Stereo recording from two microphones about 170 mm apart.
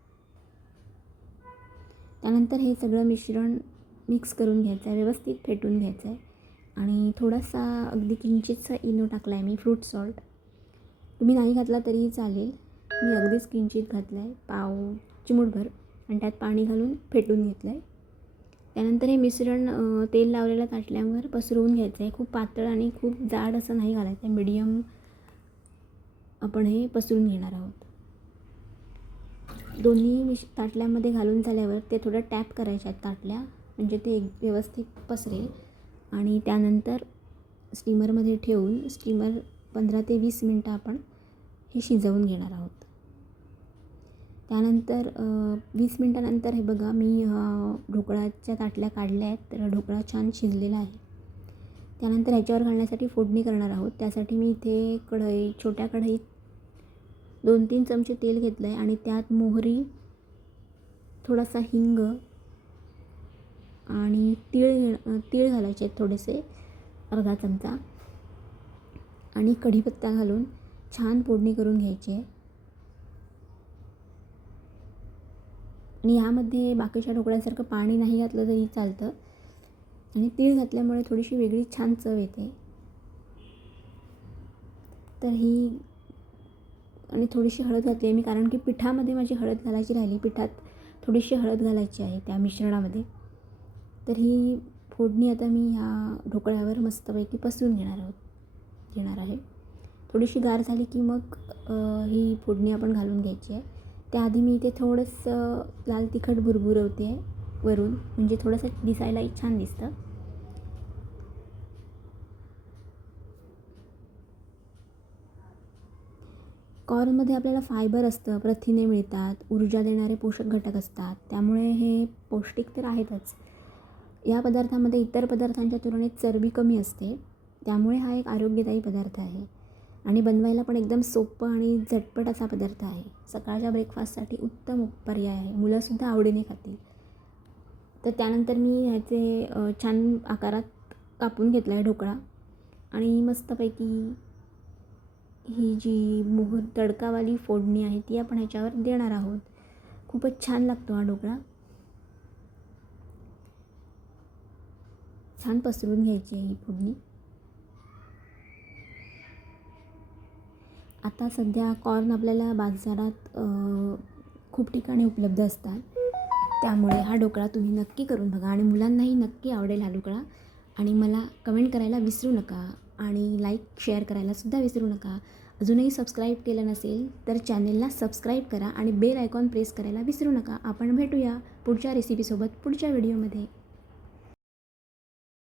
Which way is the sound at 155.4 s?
15° right (ahead or behind).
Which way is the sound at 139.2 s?
15° right (ahead or behind).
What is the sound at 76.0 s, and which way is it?
A woman's voice, 15° right (ahead or behind).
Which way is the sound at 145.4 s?
10° right (ahead or behind).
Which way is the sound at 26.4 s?
15° right (ahead or behind).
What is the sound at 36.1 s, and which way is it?
A woman's voice, 15° right (ahead or behind).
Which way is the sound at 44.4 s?
20° right (ahead or behind).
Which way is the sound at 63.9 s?
15° right (ahead or behind).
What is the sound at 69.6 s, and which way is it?
A woman's voice, 20° right (ahead or behind).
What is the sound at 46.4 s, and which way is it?
A woman's voice, 15° right (ahead or behind).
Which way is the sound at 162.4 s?
20° right (ahead or behind).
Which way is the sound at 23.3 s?
10° right (ahead or behind).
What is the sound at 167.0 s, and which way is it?
A woman's voice, 30° right (ahead or behind).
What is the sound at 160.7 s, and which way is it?
A woman's voice, 15° right (ahead or behind).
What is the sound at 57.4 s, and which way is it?
A woman's voice, 10° right (ahead or behind).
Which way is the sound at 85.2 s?
20° right (ahead or behind).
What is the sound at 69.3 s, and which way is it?
A woman's voice, 15° right (ahead or behind).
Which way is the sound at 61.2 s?
15° right (ahead or behind).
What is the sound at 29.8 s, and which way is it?
A woman's voice, 15° right (ahead or behind).